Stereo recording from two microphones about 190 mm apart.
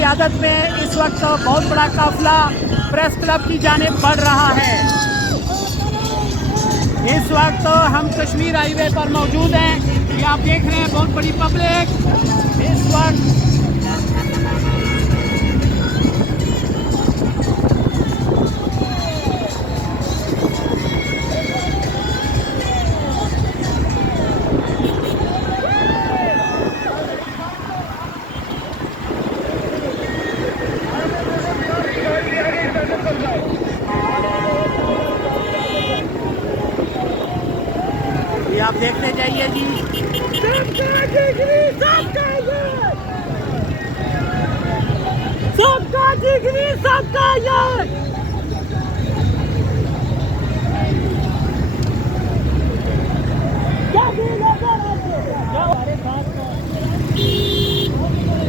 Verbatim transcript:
क़यादत में इस वक्त बहुत बड़ा काफिला प्रेस क्लब की जानिब बढ़ रहा है। इस वक्त हम कश्मीर हाईवे पर मौजूद हैं। ये आप देख रहे हैं बहुत बड़ी पब्लिक इस वक्त आप देखते जाइए जी। सबका जिगरी सबका यार।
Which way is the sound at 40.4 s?
65° right (ahead or behind).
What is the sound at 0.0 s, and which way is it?
Speech, 15° left (ahead or behind).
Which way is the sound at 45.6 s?
35° right (ahead or behind).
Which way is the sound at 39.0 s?
10° left (ahead or behind).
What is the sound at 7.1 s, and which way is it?
Speech, 10° left (ahead or behind).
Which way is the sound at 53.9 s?
35° right (ahead or behind).